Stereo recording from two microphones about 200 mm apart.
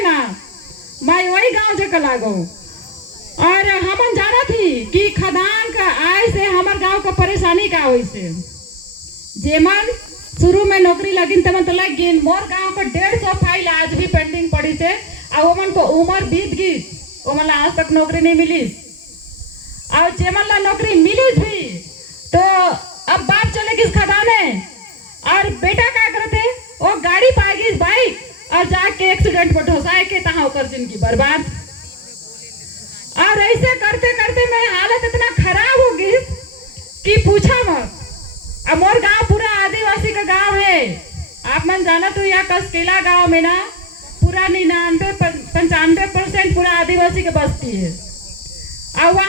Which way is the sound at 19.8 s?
75° right (ahead or behind).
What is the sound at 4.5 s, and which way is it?
A woman's voice, 75° right (ahead or behind).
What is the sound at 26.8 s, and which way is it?
Speech, 85° right.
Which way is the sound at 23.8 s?
65° right (ahead or behind).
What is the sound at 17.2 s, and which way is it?
Speech, 65° right (ahead or behind).